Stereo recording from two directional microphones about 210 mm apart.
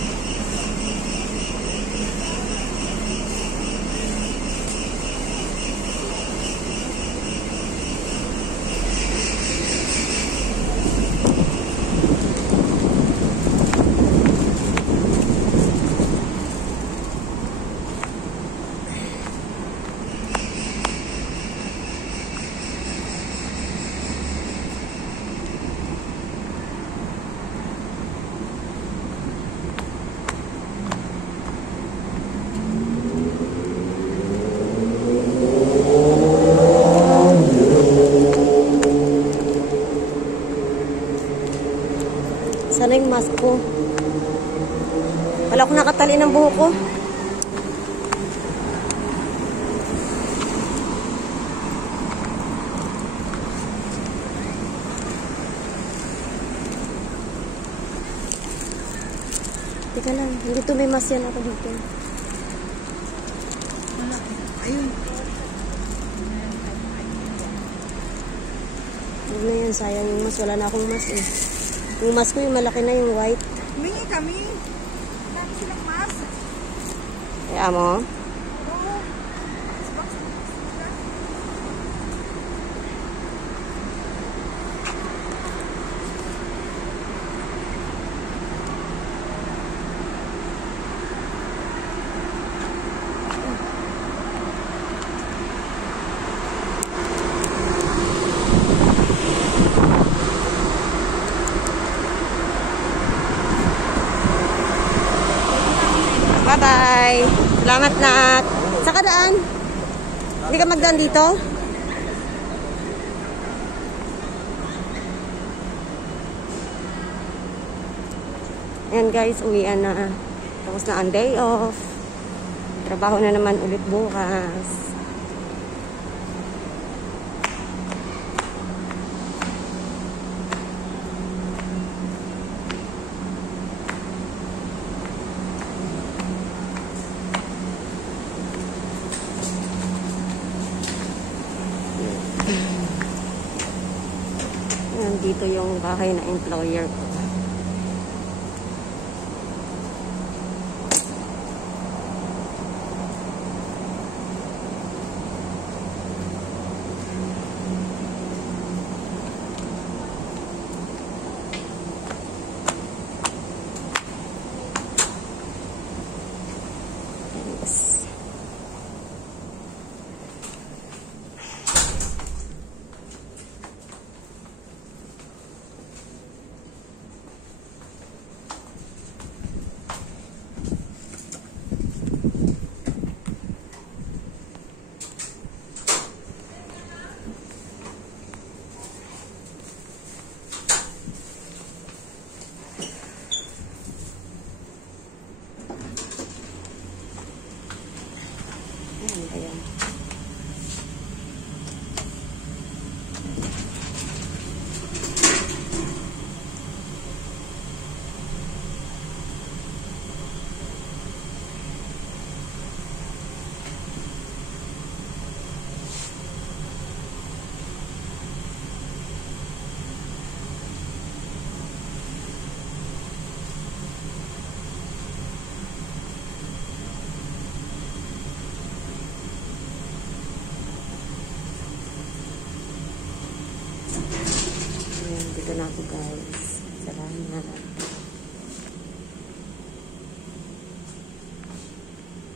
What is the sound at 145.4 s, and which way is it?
Speech, 10° left (ahead or behind).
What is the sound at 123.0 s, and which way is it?
A woman's voice, 10° left (ahead or behind).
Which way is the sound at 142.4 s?
20° left (ahead or behind).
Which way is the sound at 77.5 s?
5° right (ahead or behind).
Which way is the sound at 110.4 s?
15° left (ahead or behind).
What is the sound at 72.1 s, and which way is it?
Speech, 15° left (ahead or behind).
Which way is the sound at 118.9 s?
5° left (ahead or behind).